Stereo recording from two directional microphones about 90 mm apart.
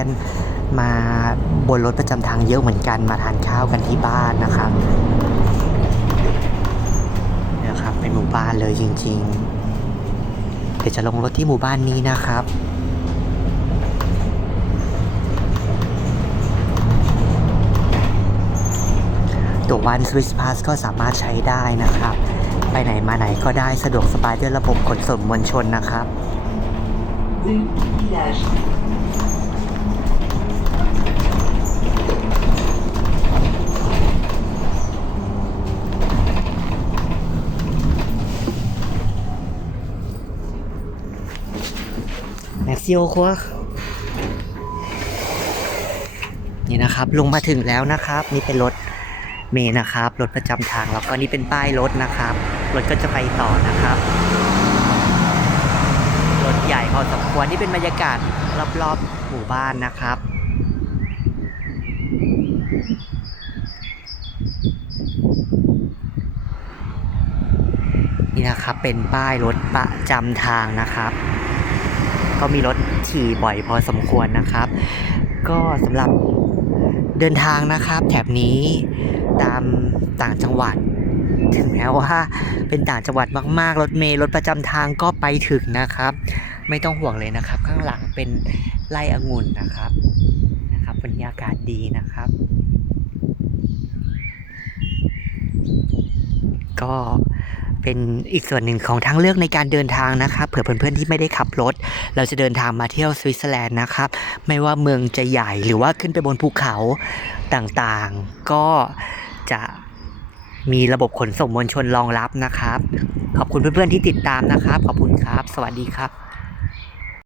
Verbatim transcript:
มาบนรถประจำทางเยอะเหมือนกันมาทานข้าวกันที่บ้านนะครับเนี่ยครับเป็นหมู่บ้านเลยจริงๆเดี๋ยวจะลงรถที่หมู่บ้านนี้นะครับตัววัน Swiss Pass ก็สามารถใช้ได้นะครับไปไหนมาไหนก็ได้สะดวกสบายด้วยระบบขนส่งมวลชนนะครับMerci au revoir นี่นะครับลงมาถึงแล้วนะครับนี่เป็นรถเมล์นะครับรถประจำทางแล้วก็นี่เป็นป้ายรถนะครับรถก็จะไปต่อนะครับรถใหญ่พอสมควรนี่เป็นบรรยากาศรอบๆหมู่บ้านนะครับนี่นะครับเป็นป้ายรถประจำทางนะครับก็มีรถขี่บ่อยพอสมควรนะครับก็สำหรับเดินทางนะครับแถบนี้ตามต่างจังหวัดถึงแม้ว่าเป็นต่างจังหวัดมากๆรถเมล์รถประจำทางก็ไปถึงนะครับไม่ต้องห่วงเลยนะครับข้างหลังเป็นไร่องุ่นนะครับนะครับบรรยากาศดีนะครับก็เป็นอีกส่วนหนึ่งของทางเลือกในการเดินทางนะครับเผื่อเพื่อนๆที่ไม่ได้ขับรถเราจะเดินทางมาเที่ยวสวิตเซอร์แลนด์นะครับไม่ว่าเมืองจะใหญ่หรือว่าขึ้นไปบนภูเขาต่างๆก็จะมีระบบขนส่งมวลชนรองรับนะครับขอบคุณเพื่อนๆที่ติดตามนะครับขอบคุณครับสวัสดีครับ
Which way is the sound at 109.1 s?
25° left (ahead or behind).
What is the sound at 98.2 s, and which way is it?
Speech, 25° left (ahead or behind).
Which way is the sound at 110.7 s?
20° left (ahead or behind).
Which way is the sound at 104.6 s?
55° left (ahead or behind).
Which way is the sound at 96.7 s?
5° left (ahead or behind).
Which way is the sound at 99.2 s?
40° left (ahead or behind).